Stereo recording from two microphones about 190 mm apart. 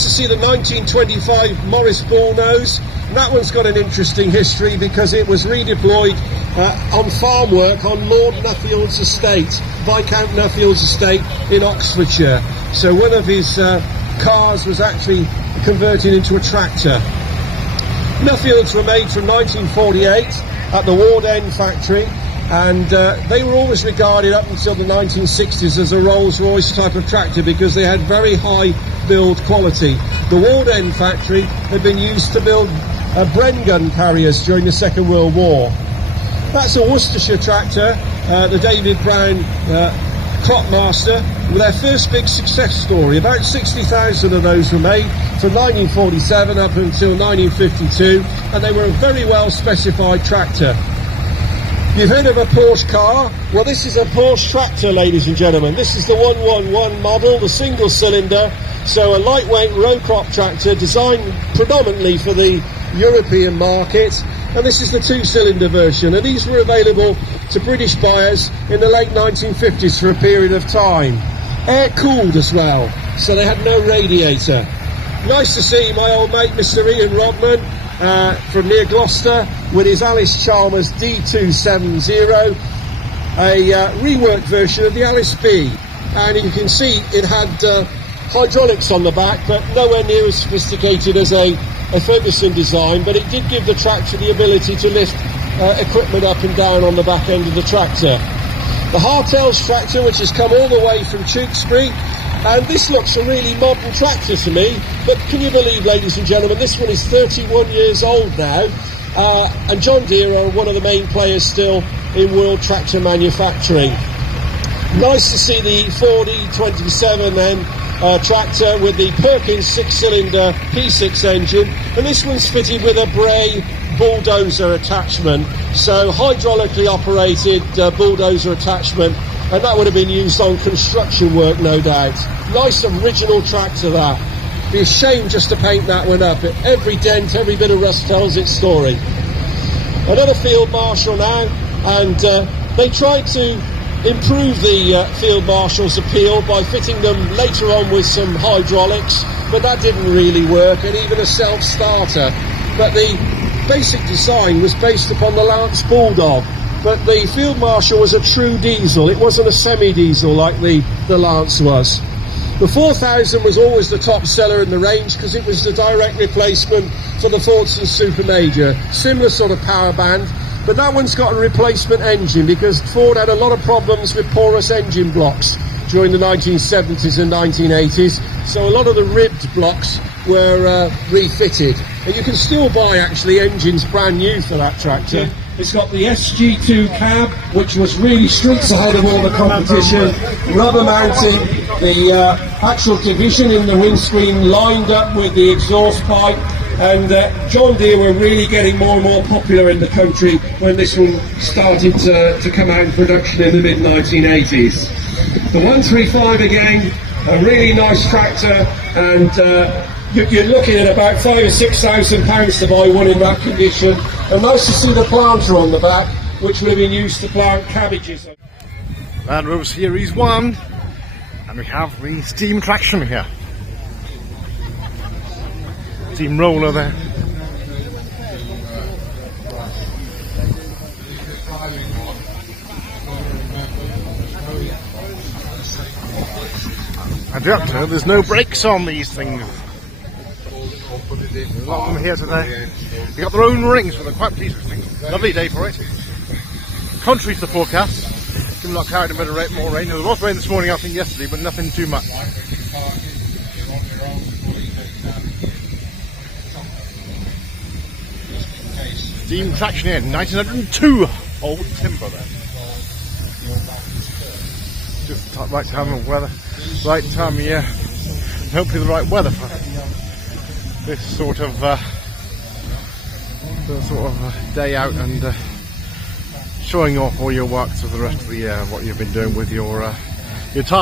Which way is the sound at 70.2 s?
55° right (ahead or behind).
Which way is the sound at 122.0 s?
40° right (ahead or behind).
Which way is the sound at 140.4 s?
45° right (ahead or behind).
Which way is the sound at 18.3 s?
80° right.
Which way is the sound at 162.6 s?
50° right (ahead or behind).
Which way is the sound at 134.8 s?
70° right (ahead or behind).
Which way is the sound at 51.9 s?
65° right (ahead or behind).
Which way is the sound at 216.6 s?
35° left (ahead or behind).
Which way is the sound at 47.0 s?
75° right (ahead or behind).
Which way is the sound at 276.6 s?
Centre (ahead or behind).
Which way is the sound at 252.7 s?
60° right (ahead or behind).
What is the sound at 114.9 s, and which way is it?
Speech, 50° right (ahead or behind).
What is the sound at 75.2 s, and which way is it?
Speech, 75° right (ahead or behind).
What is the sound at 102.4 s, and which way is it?
Speech, 60° right (ahead or behind).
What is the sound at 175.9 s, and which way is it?
Speech, 50° right (ahead or behind).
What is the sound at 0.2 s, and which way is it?
Speech, 75° right (ahead or behind).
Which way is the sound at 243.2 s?
Centre (ahead or behind).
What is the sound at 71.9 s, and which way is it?
Speech, 75° right (ahead or behind).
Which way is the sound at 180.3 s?
75° right (ahead or behind).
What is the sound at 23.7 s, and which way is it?
Speech, 70° right (ahead or behind).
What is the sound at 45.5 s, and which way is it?
Speech, 50° right (ahead or behind).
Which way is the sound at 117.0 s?
50° right (ahead or behind).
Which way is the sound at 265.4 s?
10° right (ahead or behind).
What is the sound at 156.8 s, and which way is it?
Speech, 35° right (ahead or behind).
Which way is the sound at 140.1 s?
45° right (ahead or behind).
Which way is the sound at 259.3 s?
Centre (ahead or behind).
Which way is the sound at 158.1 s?
90° right.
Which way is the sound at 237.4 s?
15° right (ahead or behind).